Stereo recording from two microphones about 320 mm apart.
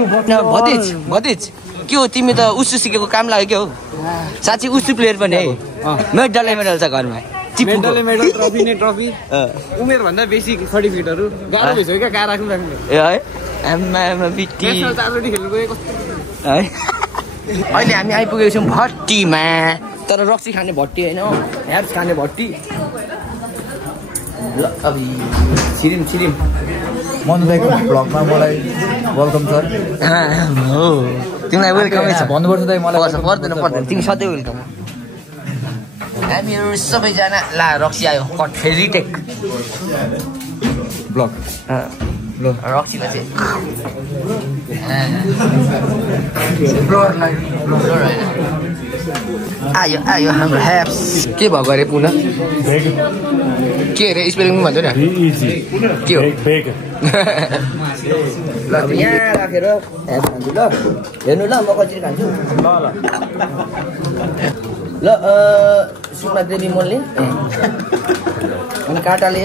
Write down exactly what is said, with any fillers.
भतिज भतिज के हो तिमी त उसु सिकेको काम लाग्यो के हो साँच्ची उसु प्लेयर पनि है मेडल मेडल छ घरमा मेडल मेडल ट्रफी ने ट्रफी उमेर भन्दा बेसी सर्टिफिकेटहरु गाह्रो भइसक्यो क्या कहाँ राख्नु राख्नु ए है एम एम बिटी नेशनल चारवटी खेल्नु गएको है अहिले हामी आइपुगेको छौं भट्टीमा तर रक्सी खाने भट्टी हैन ह्याप्स खाने भट्टी ल अबि छिरिम छिरिम मन दाइको ब्लगमा मलाई वेलकम सर हो तिमीलाई वेलकम छ भन्नुपर्छ दाइ मलाई पर्दैन पर्दैन तिमी सधैँ वेलकम हामीहरु सबैजना ला रक्सी आयो कट रिटेक ब्लग ल रक्सीमा चाहिँ ब्लर लाइक ब्लर आयो आयो हाम्रो ह्याप्स के भयो रे पुनः के रे स्पेलिङ भन्छ नि के हो ल यहाँ राखेर ह्याप खान्छु ल हेर्नु ल म कसरी खान्छु ल ल ल सुमा देवी मोल्ने अनि काटाले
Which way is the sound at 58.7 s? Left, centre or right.
Centre.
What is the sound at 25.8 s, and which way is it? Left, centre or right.
A man's voice, centre.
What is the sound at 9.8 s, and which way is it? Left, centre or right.
Speech, left.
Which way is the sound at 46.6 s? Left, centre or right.
Centre.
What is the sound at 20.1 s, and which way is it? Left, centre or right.
A man's voice, left.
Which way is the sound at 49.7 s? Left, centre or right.
Centre.